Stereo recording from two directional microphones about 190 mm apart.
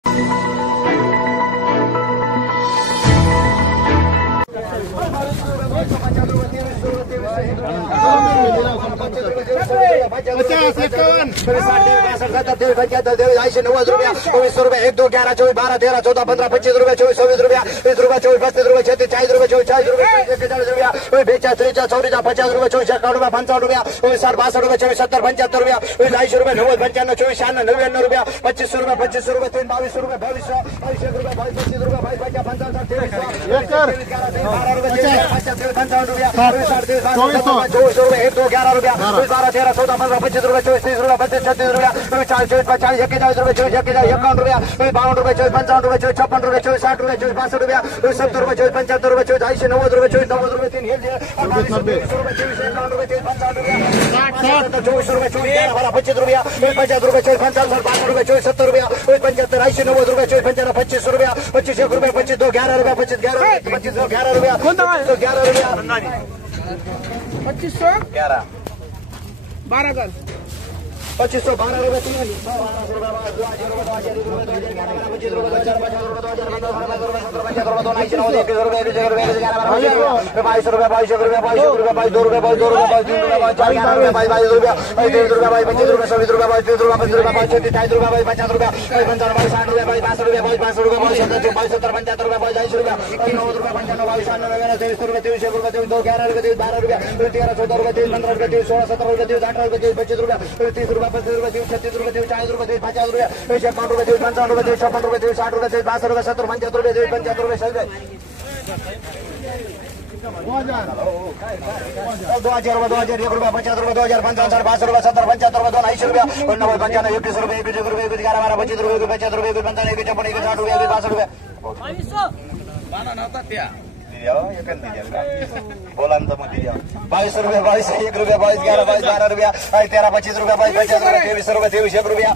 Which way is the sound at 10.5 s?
45° left (ahead or behind).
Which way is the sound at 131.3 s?
35° right (ahead or behind).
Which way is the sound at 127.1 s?
40° right (ahead or behind).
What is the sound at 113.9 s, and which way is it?
A man's voice, 50° right (ahead or behind).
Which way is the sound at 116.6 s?
30° right (ahead or behind).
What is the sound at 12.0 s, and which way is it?
A man's voice, 30° right (ahead or behind).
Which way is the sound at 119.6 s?
45° right (ahead or behind).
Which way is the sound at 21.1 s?
5° left (ahead or behind).